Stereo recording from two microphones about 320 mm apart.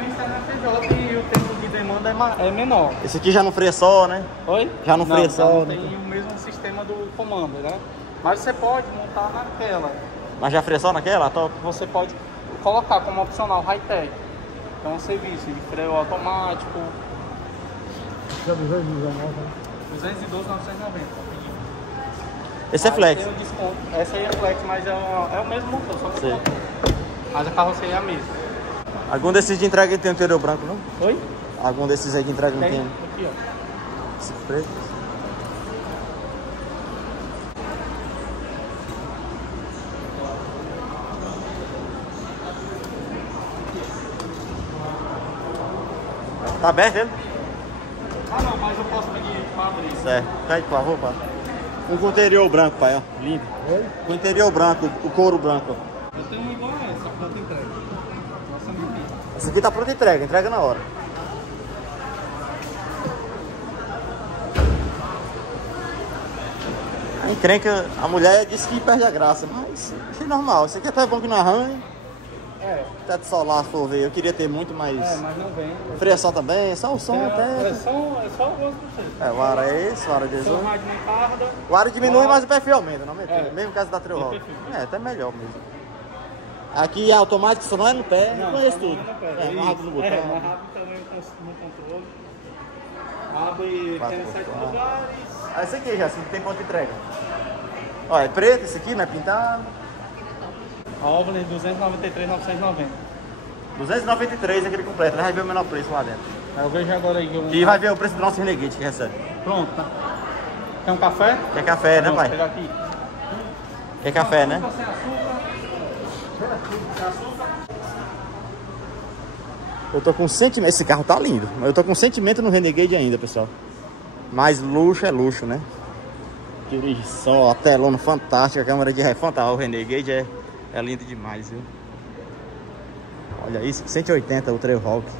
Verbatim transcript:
Na C J e o tempo de demanda é menor. Esse aqui já não freia só, né? Oi? Já não, não freia só. Não tem né? o mesmo sistema do comando, né? Mas você pode montar naquela. Mas já freia só naquela? Top. Você pode colocar como opcional high-tech. Então, um serviço de freio automático. duzentos e doze, novecentos e noventa. Esse aí é flex? Tem um desconto. Essa aí é flex, mas é, é o mesmo motor, só que o mas a carroceria é a mesma. Algum desses de entrega tem um interior branco, não? Oi? Algum desses aí de entrega não tem? Tem. Aqui, ó. Esse preto. Tá aberto ele? Ah não, mas eu posso pedir para abrir. Certo, pede por favor, pai. Um com interior branco, pai, ó. Lindo. Oi? Com interior branco, o couro branco. Eu tenho uma igual a essa, pronta entrega. Essa aqui. Essa aqui tá pronta entrega, entrega na hora. A encrenca, a mulher disse que perde a graça, mas achei normal. Isso aqui até é bom que não arranhe. É. Teto solar, se for ver, eu queria ter muito, mas... É, mas não vem. Freio só também, só o som é, até... É só, é só o gosto do centro. É, o ar é esse, o ar é dezoito. O ar diminui, mas o perfil aumenta, não aumenta? É. Mesmo caso da Trail Rock. É, até melhor mesmo. Aqui é automático, só não é no pé, não conheço tudo. É, é mais rápido no botão. É, mais rápido também no controle. Abre, tem sete lugares. Ah, esse aqui já, assim, tem ponto de entrega. Ó, é preto esse aqui, não é pintado. A Ovni duzentos e noventa e três, novecentos e noventa. duzentos e noventa e três aquele completo, vai ver o menor preço lá dentro. Eu vejo agora aí. Eu... E vai ver o preço do nosso Renegade que recebe. Pronto, tá. Quer um café? Quer café, né, pai? Vou pegar aqui. Quer café, né? Sem açúcar. Sem açúcar. Eu tô com sentimento. Esse carro tá lindo. Mas eu tô com sentimento no Renegade ainda, pessoal. Mas luxo é luxo, né? Dirige só, a telona fantástica, a câmera de ré fantástica. O Renegade é. É lindo demais, viu? Olha isso, cento e oitenta o Trail Rock.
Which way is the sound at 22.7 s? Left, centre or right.
Centre.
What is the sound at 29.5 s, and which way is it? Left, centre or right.
Speech, centre.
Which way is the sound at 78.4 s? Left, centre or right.
Right.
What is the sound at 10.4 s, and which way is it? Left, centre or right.
Speech, centre.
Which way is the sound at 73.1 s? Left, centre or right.
Centre.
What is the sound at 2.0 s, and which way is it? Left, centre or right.
Speech, centre.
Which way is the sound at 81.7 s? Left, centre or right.
Centre.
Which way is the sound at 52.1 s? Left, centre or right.
Centre.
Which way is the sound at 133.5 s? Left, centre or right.
Centre.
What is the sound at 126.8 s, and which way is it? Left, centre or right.
A man's voice, right.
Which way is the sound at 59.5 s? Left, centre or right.
Centre.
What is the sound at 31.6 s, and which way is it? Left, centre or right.
A man's voice, centre.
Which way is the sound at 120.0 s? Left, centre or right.
Centre.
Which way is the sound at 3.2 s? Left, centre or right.
Centre.